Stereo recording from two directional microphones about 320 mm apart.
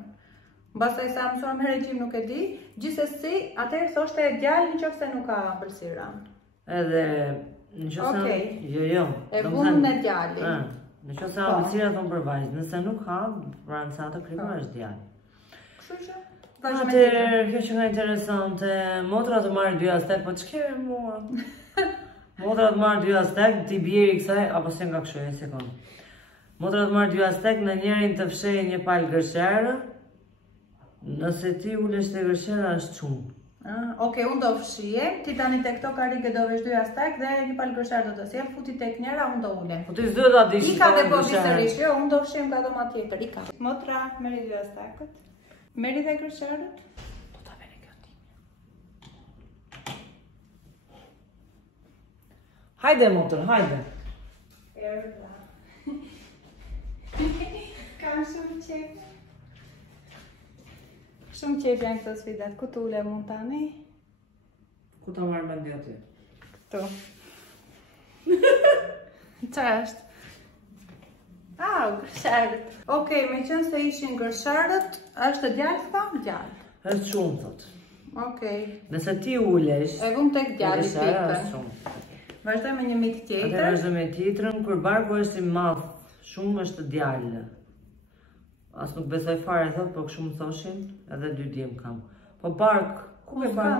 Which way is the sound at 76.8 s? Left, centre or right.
Centre.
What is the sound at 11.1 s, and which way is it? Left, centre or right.
A man's voice, centre.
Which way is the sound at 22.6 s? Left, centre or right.
Centre.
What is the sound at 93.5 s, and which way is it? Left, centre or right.
A man's voice, centre.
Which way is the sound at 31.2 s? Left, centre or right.
Centre.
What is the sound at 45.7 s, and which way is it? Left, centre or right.
Speech, centre.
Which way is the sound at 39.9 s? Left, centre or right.
Centre.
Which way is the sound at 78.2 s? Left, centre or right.
Centre.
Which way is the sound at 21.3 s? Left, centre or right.
Centre.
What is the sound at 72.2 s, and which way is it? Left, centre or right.
A man's voice, centre.